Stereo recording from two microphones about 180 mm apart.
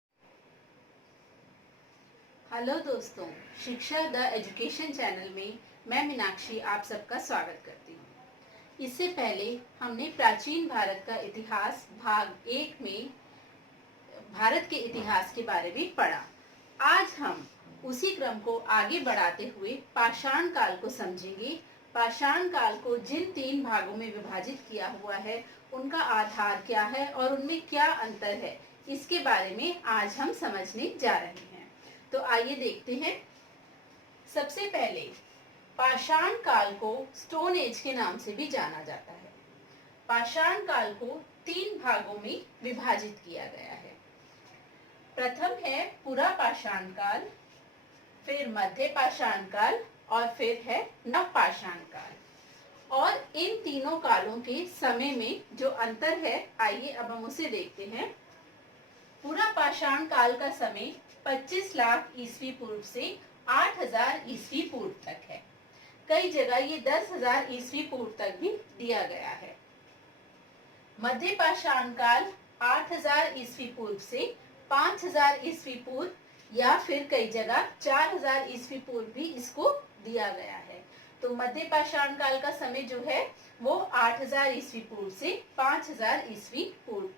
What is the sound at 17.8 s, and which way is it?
A woman's voice, 20° left (ahead or behind).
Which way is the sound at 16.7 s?
10° left (ahead or behind).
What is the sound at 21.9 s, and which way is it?
A woman's voice, 15° left (ahead or behind).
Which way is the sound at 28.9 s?
15° left (ahead or behind).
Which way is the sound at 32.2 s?
15° left (ahead or behind).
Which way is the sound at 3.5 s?
15° left (ahead or behind).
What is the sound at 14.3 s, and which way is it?
A woman's voice, 25° left (ahead or behind).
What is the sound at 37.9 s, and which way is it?
A woman's voice, 20° left (ahead or behind).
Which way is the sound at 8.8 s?
25° left (ahead or behind).